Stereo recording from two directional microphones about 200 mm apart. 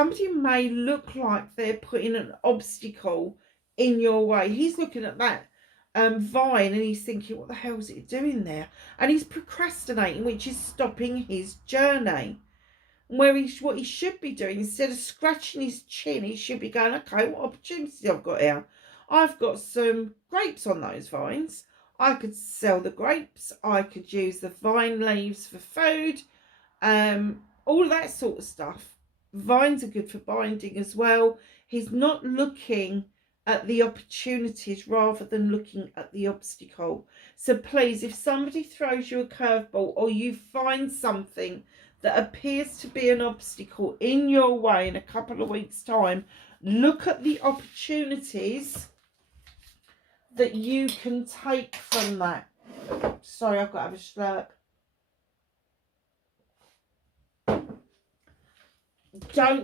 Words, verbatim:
Somebody may look like they're putting an obstacle in your way. He's looking at that um, vine and he's thinking, what the hell is it doing there? And he's procrastinating, which is stopping his journey. Where he, what he should be doing, instead of scratching his chin, he should be going, okay, what opportunities I've got here? I've got some grapes on those vines. I could sell the grapes. I could use the vine leaves for food. Um, all of that sort of stuff. Vines are good for binding as well. He's not looking at the opportunities rather than looking at the obstacle. So please, if somebody throws you a curveball or you find something that appears to be an obstacle in your way in a couple of weeks' time, look at the opportunities that you can take from that. Sorry, I've got to have a slurp. Don't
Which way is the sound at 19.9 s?
50° left (ahead or behind).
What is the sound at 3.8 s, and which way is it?
Speech, 45° left (ahead or behind).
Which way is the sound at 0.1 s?
50° left (ahead or behind).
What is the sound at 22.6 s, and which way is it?
Speech, 50° left (ahead or behind).